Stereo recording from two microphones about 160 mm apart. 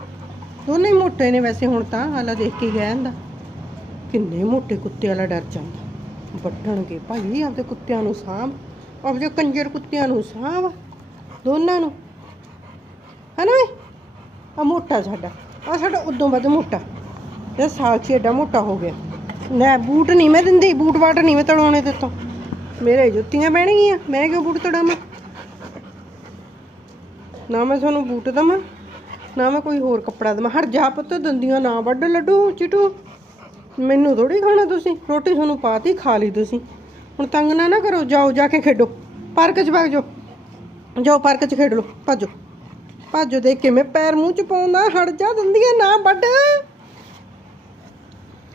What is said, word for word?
ਦੋਨੇ ਹੀ ਮੋਟੇ ਨੇ ਵੈਸੇ ਹੁਣ ਤਾਂ, ਹਾਲਾ ਦੇਖ ਕੇ ਗਿਆ ਜਾਂਦਾ ਕਿੰਨੇ ਮੋਟੇ ਕੁੱਤੇ ਵਾਲਾ ਡਰ ਜਾਂਦਾ। ਵੱਢਣਗੇ ਭਾਈ ਆਪਦੇ ਕੁੱਤਿਆਂ ਨੂੰ ਸਾਂਭ, ਆਪਦੇ ਕੰਜਰ ਕੁੱਤਿਆਂ ਨੂੰ ਸਾਂਭ ਦੋਨਾਂ ਨੂੰ, ਹੈ ਨਾ। ਆ ਮੋਟਾ ਸਾਡਾ, ਆ ਸਾਡਾ ਉਦੋਂ ਵੱਧ ਮੋਟਾ, ਇਹ ਸਾਲ 'ਚ ਐਡਾ ਮੋਟਾ ਹੋ ਗਿਆ। ਲੈ ਬੂਟ ਨਹੀਂ ਮੈਂ ਦਿੰਦੀ, ਬੂਟ ਬਾਟ ਨਹੀਂ ਮੈਂ ਤੜਾਉਣੇ ਤੇ ਤੋਂ, ਮੇਰੇ ਜੁੱਤੀਆਂ ਪੈਣਗੀਆਂ, ਮੈਂ ਕਿਉਂ ਬੂਟ ਤੜਾਵਾਂ। ਨਾ ਮੈਂ ਤੁਹਾਨੂੰ ਬੂਟ ਦੇਵਾਂ, ਨਾ ਮੈਂ ਕੋਈ ਹੋਰ ਕੱਪੜਾ ਦੇਵਾਂ। ਹਟ ਜਾ ਪੁੱਤ, ਦੰਦੀਆਂ ਨਾ ਵੱਢ ਲੱਡੂ ਚਿੱਟੂ, ਮੈਨੂੰ ਥੋੜ੍ਹੀ ਖਾਣਾ ਤੁਸੀਂ, ਰੋਟੀ ਤੁਹਾਨੂੰ ਪਾਤੀ ਖਾ ਲਈ ਤੁਸੀਂ, ਹੁਣ ਤੰਗ ਨਾ ਨਾ ਕਰੋ। ਜਾਓ ਜਾ ਕੇ ਖੇਡੋ, ਪਾਰਕ 'ਚ ਵਗ ਜਾਓ, ਜਾਓ ਪਾਰਕ 'ਚ ਖੇਡ ਲਓ, ਭੱਜੋ ਭੱਜੋ। ਦੇਖ ਕੇ ਮੈਂ ਪੈਰ ਮੂੰਹ 'ਚ ਪਾਉਂਦਾ, ਹਟ ਜਾ, ਦੰਦੀਆਂ ਨਾ ਵੱਢ।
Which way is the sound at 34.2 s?
10° left (ahead or behind).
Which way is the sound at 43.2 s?
50° right (ahead or behind).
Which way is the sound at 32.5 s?
10° left (ahead or behind).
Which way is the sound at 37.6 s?
10° left (ahead or behind).